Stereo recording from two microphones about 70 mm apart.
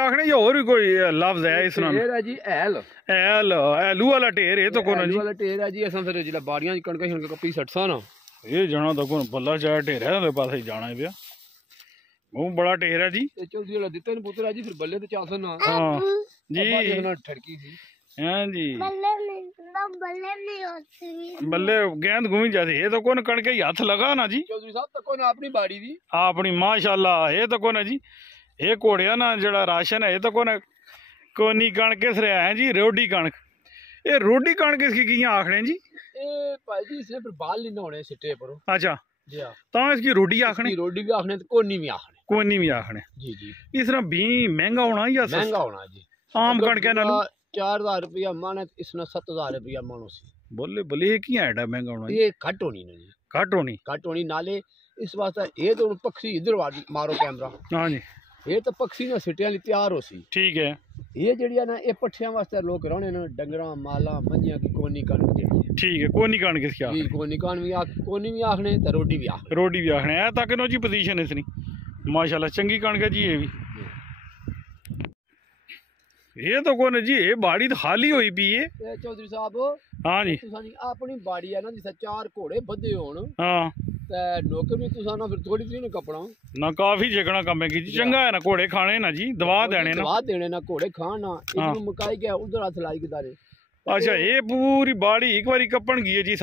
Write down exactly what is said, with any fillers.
आखने जी और भी कोई लफ्ज है इस नाम ढेर है जी ऐल ऐल ऐलू वाला ढेर है तो कौन जी वाला ढेर है जी असां फिर जिला बाड़ियां च कणक शणक कपी सटसा ना ये जाना तो कौन बल्ला जा ढेर है ओदे पासे जाना है पिया वो बड़ा ढेर है जी ते चौधरी वाला दित्ते ने पुत्र है जी फिर बल्ले ते चाल सन हां जी ना ठड़की थी हां जी बल्ले नहीं बल्ले नहीं होती बल्ले गेंद घूमी जाती है तो कौन कणक हाथ लगा ना जी चौधरी साहब तो कौन अपनी बाड़ी दी अपनी माशाल्लाह ये तो कौन है जी ये घोड़िया ना जड़ा राशन है ये तो कौन कोनी कणक किस रहा है जी रोडी कणक ये रोडी कणक इसकी कियां आखने जी ए भाई जी इसने फिर बाल नहीं होने सिट्टे पर अच्छा जी हां ता इसकी रोडी आखने रोडी भी आखने तो कोनी भी आखने कोनी भी आखने जी जी इस तरह भी महंगा होना या महंगा होना जी आम कणक नाल चार हजार रुपया मन इसने सात हजार रुपया मन सी बोले बोले ये कियां एडा महंगा होना ये घट होनी ना जी घट होनी घट होनी नाले इस वास्ते ये तो पक्षी इधर मारो कैमरा हां जी ये तो पक्षी ना सिटिया तैयार हो सी ठीक है ये जड़िया ना ये पट्ठियां वास्ते लोग रौने ना डंगरा माला मंजियां की कोनी कणक जेडी ठीक है कोनी कणक किस क्या जी कोनी कण भी कोनी भी आखने ते रोडी भी आखने रोडी भी आखने है तक नो जी पोजीशन इसनी माशाल्लाह चंगी कणक है जी ये भी ये तो कौन जी ये बाड़ी तो खाली हुई पी है चौधरी साहब हां जी तुसानी अपनी बाड़ी है ना जिस चार घोड़े बद्धे होण हां ते नौकर भी तुसा ना फिर थोड़ी सी कपड़ा ना काफी जगना कम है कि चंगा है ना घोड़े खाने ना जी दवा देने ना दवा देने ना घोड़े खान ना इनु मकाई के उधर हाथ लाई के दारे अच्छा ये पूरी बाड़ी एक बारी कपन गई है जी।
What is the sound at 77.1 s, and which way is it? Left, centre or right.
Speech, right.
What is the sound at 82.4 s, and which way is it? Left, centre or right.
Speech, right.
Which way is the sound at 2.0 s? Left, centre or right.
Centre.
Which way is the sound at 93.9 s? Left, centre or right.
Right.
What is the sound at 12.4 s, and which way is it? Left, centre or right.
Speech, right.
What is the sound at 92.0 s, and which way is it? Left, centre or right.
Speech, right.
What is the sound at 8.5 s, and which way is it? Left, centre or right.
Speech, right.